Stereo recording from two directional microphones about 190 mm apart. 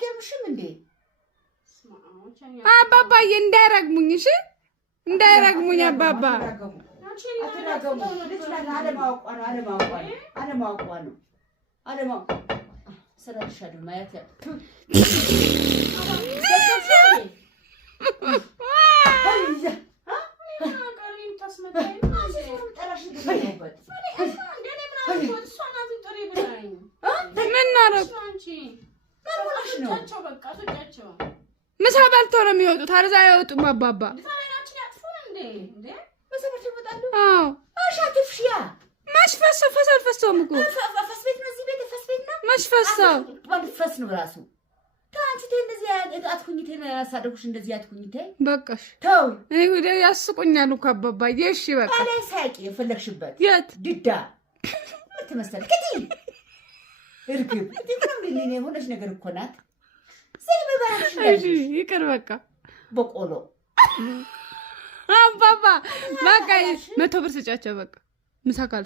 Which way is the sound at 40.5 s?
10° right (ahead or behind).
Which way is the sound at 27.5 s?
50° right (ahead or behind).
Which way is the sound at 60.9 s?
45° right (ahead or behind).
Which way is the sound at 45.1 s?
10° right (ahead or behind).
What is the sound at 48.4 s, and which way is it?
A woman's voice, 50° right (ahead or behind).